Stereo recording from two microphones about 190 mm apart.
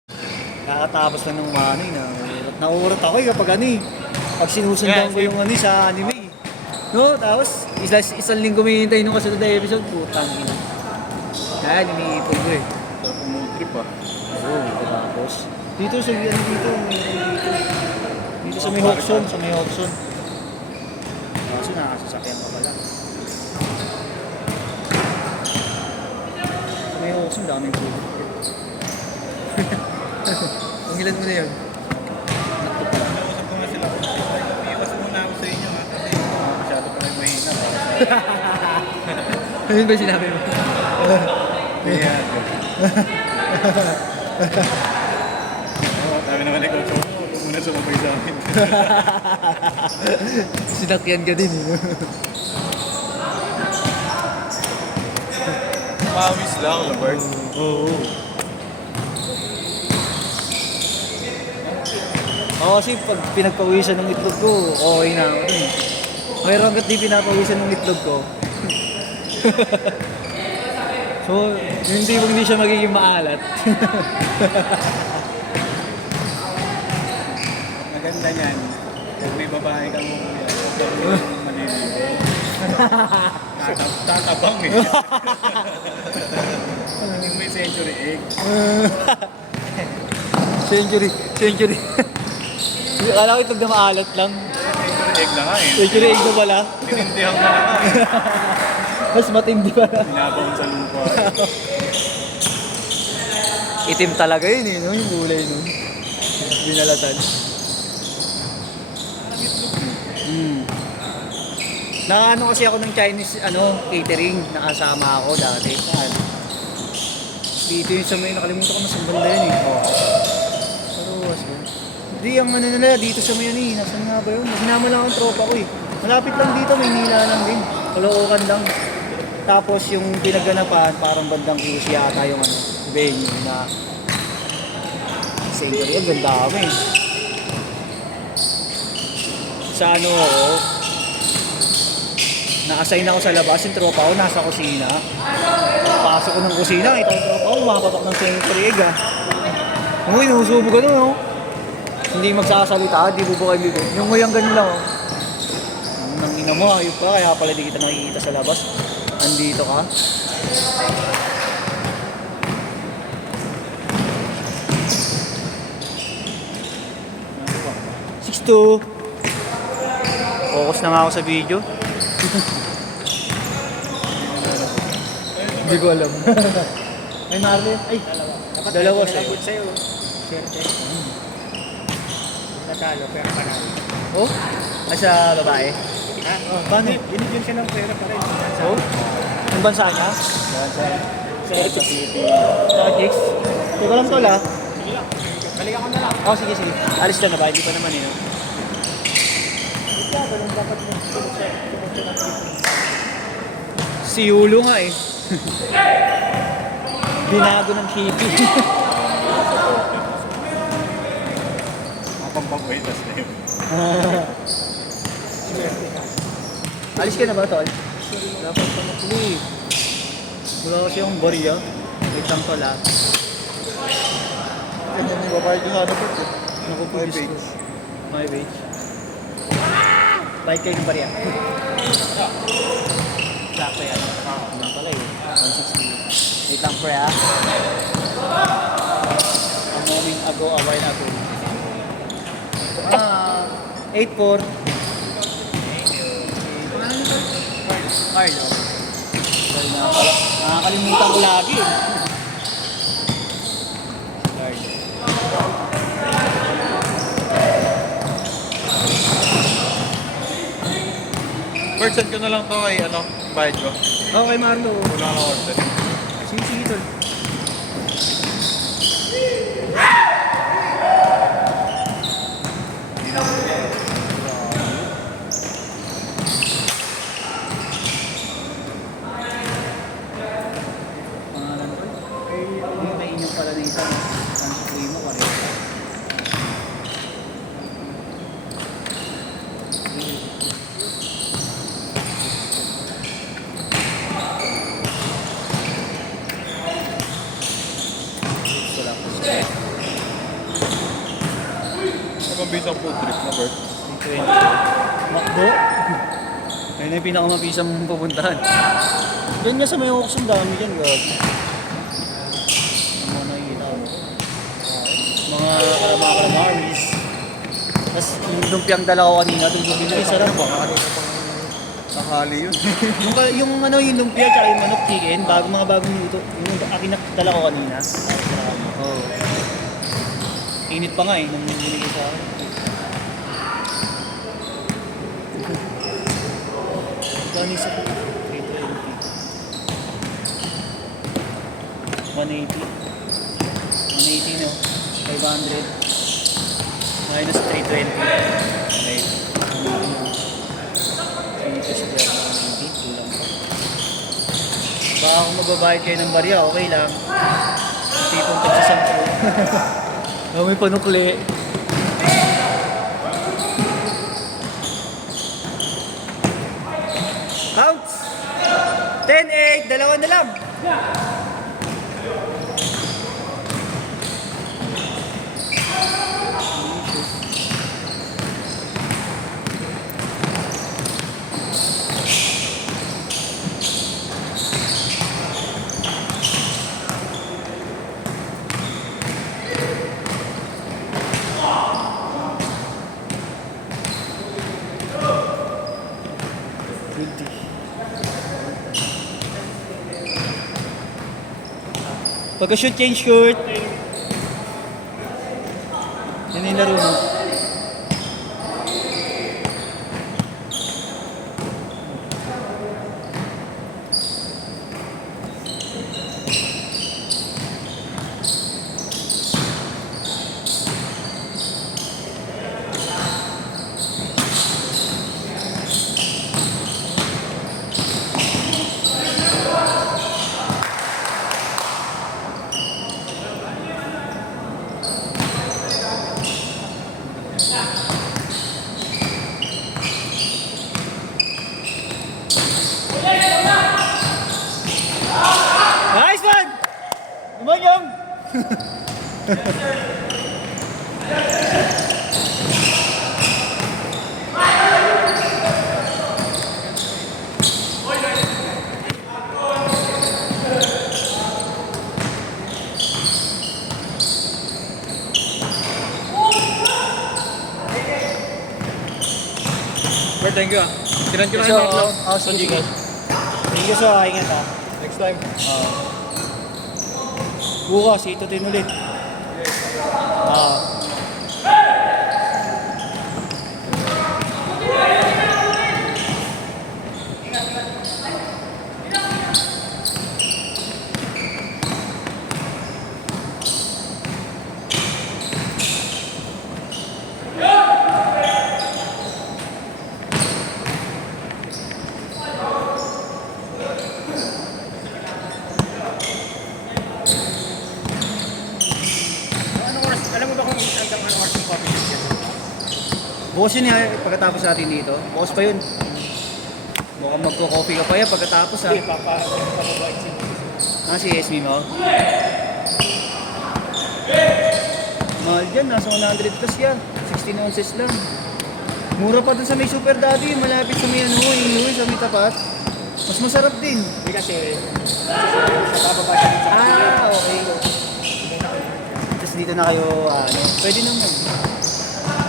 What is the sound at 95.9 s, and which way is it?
Speech, 40° right (ahead or behind).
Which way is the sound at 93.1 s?
25° right (ahead or behind).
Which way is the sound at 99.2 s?
30° right (ahead or behind).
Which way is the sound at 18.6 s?
35° left (ahead or behind).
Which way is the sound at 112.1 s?
45° left (ahead or behind).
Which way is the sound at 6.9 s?
50° left (ahead or behind).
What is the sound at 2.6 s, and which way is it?
Speech, 45° left (ahead or behind).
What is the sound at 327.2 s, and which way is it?
Speech, 35° left (ahead or behind).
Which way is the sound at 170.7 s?
10° right (ahead or behind).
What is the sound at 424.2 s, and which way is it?
Basketball bounce, 30° left (ahead or behind).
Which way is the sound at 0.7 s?
40° left (ahead or behind).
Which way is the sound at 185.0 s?
55° left (ahead or behind).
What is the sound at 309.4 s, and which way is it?
Speech, 25° right (ahead or behind).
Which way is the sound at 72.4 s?
40° left (ahead or behind).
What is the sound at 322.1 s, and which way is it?
Speech, 15° left (ahead or behind).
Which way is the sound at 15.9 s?
40° left (ahead or behind).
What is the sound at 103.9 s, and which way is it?
Speech, 5° left (ahead or behind).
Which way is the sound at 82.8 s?
50° left (ahead or behind).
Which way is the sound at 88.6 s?
45° left (ahead or behind).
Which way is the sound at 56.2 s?
5° right (ahead or behind).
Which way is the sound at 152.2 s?
35° right (ahead or behind).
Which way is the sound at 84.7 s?
35° left (ahead or behind).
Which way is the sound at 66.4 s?
45° left (ahead or behind).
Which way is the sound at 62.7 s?
35° left (ahead or behind).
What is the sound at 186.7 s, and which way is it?
Speech, 45° left (ahead or behind).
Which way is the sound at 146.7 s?
50° right (ahead or behind).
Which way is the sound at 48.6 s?
50° left (ahead or behind).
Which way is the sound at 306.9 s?
45° left (ahead or behind).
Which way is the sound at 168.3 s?
35° right (ahead or behind).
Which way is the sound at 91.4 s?
5° right (ahead or behind).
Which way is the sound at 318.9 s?
20° left (ahead or behind).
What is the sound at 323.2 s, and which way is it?
Speech, 50° left (ahead or behind).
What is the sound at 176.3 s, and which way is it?
Speech, 50° left (ahead or behind).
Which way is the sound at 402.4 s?
35° right (ahead or behind).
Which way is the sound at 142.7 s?
50° right (ahead or behind).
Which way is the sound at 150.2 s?
40° right (ahead or behind).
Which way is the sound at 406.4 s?
40° right (ahead or behind).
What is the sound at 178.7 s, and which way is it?
Speech, 45° left (ahead or behind).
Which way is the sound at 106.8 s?
45° left (ahead or behind).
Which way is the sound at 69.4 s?
35° left (ahead or behind).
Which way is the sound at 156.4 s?
40° left (ahead or behind).